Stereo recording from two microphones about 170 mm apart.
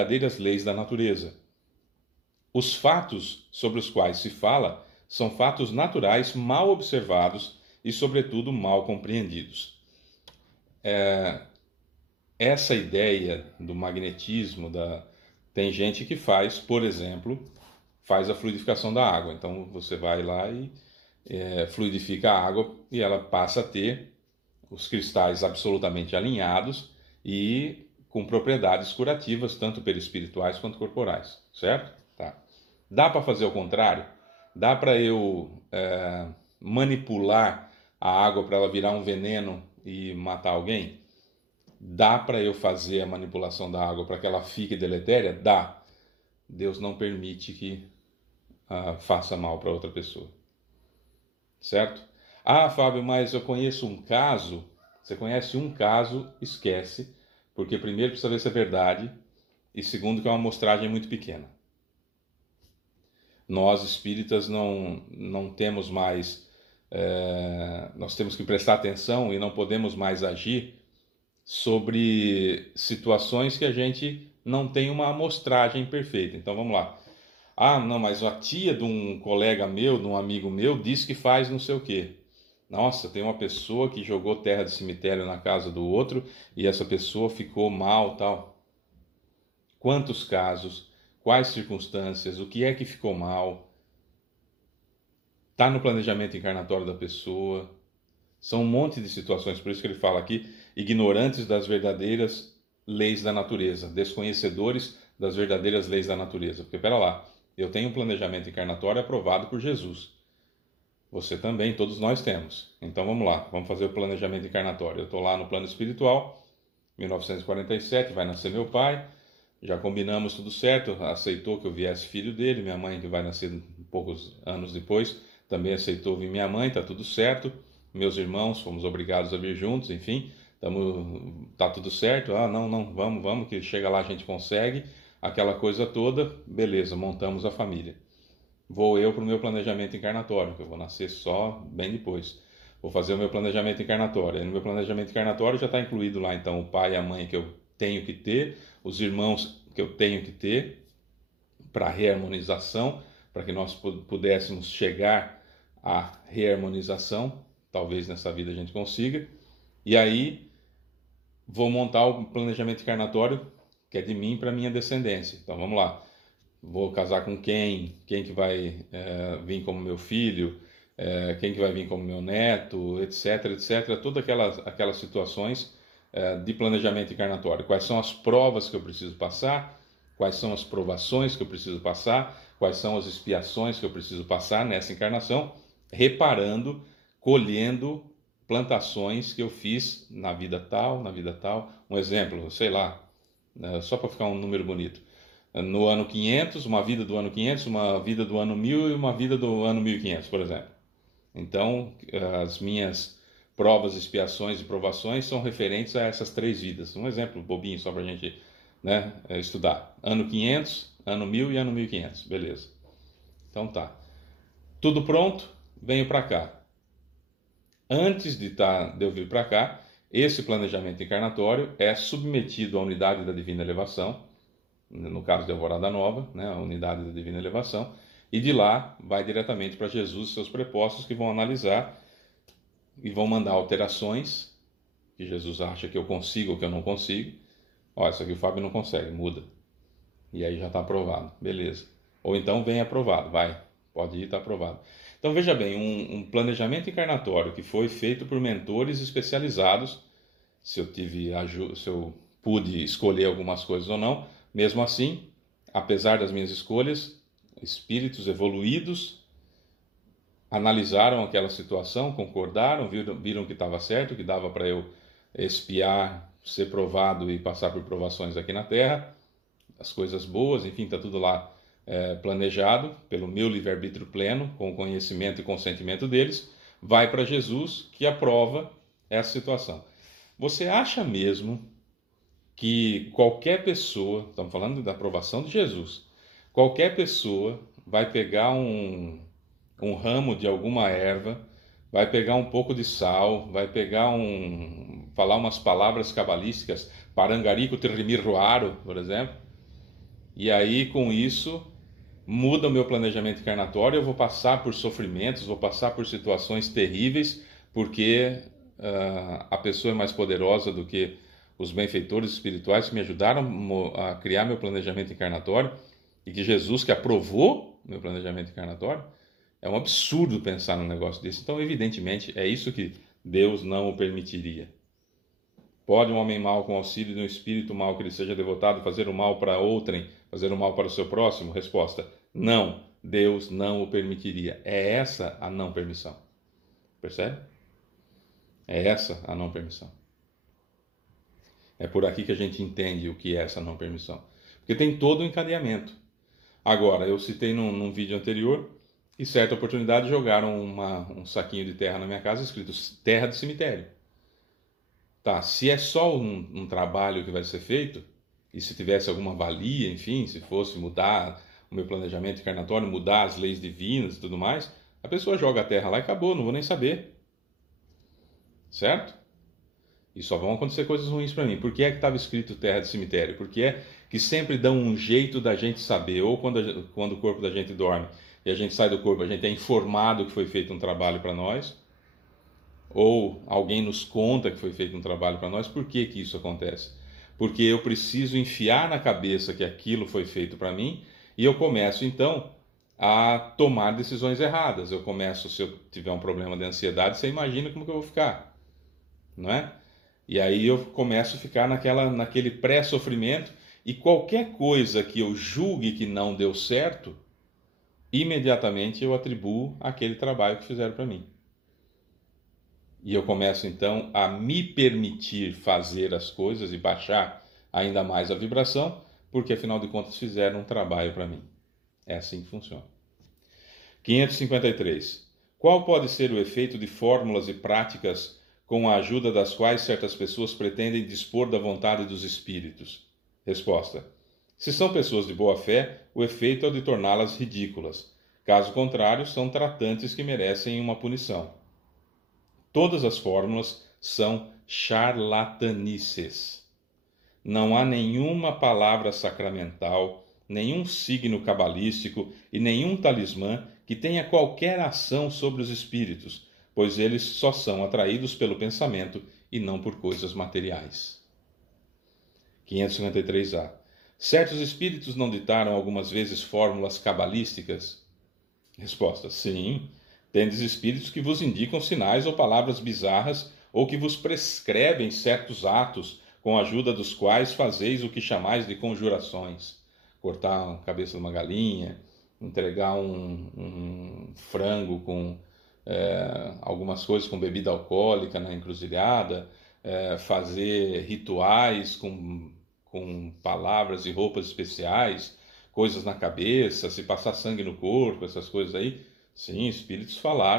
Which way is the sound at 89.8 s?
35° left (ahead or behind).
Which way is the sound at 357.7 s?
35° left (ahead or behind).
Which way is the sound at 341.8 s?
45° left (ahead or behind).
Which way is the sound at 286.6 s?
40° left (ahead or behind).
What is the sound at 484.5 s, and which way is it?
Speech, 45° left (ahead or behind).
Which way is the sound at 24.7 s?
35° left (ahead or behind).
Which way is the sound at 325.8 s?
40° left (ahead or behind).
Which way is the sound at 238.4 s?
50° left (ahead or behind).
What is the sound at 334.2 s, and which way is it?
Speech, 40° left (ahead or behind).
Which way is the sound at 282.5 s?
35° left (ahead or behind).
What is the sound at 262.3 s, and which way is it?
Speech, 35° left (ahead or behind).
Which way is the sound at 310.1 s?
40° left (ahead or behind).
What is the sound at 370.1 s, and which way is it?
Speech, 40° left (ahead or behind).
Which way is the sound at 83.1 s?
40° left (ahead or behind).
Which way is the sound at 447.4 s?
45° left (ahead or behind).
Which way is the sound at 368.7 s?
40° left (ahead or behind).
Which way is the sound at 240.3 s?
40° left (ahead or behind).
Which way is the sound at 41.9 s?
40° left (ahead or behind).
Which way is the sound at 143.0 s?
40° left (ahead or behind).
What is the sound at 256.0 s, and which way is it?
Speech, 35° left (ahead or behind).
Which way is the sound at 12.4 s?
40° left (ahead or behind).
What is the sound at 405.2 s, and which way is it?
Speech, 40° left (ahead or behind).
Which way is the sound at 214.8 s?
40° left (ahead or behind).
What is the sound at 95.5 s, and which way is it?
Speech, 40° left (ahead or behind).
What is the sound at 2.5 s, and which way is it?
Speech, 40° left (ahead or behind).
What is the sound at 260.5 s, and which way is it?
Speech, 35° left (ahead or behind).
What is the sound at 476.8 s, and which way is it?
Speech, 40° left (ahead or behind).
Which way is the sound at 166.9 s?
40° left (ahead or behind).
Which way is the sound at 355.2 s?
40° left (ahead or behind).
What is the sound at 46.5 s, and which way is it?
Speech, 40° left (ahead or behind).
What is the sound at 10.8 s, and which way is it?
Speech, 40° left (ahead or behind).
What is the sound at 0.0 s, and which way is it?
Speech, 40° left (ahead or behind).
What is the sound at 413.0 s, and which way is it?
Speech, 35° left (ahead or behind).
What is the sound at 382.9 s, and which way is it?
Speech, 40° left (ahead or behind).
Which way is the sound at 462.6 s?
40° left (ahead or behind).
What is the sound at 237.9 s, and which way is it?
Speech, 40° left (ahead or behind).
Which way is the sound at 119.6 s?
40° left (ahead or behind).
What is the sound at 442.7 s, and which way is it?
Speech, 40° left (ahead or behind).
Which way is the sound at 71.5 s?
40° left (ahead or behind).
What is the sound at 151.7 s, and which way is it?
Speech, 40° left (ahead or behind).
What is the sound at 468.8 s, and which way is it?
Speech, 45° left (ahead or behind).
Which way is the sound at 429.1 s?
40° left (ahead or behind).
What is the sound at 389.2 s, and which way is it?
Speech, 30° left (ahead or behind).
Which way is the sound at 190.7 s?
40° left (ahead or behind).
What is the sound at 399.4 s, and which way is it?
Speech, 40° left (ahead or behind).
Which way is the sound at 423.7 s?
45° left (ahead or behind).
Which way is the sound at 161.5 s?
40° left (ahead or behind).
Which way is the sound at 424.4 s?
45° left (ahead or behind).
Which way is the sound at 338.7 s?
45° left (ahead or behind).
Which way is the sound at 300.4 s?
40° left (ahead or behind).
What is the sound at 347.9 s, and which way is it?
Speech, 35° left (ahead or behind).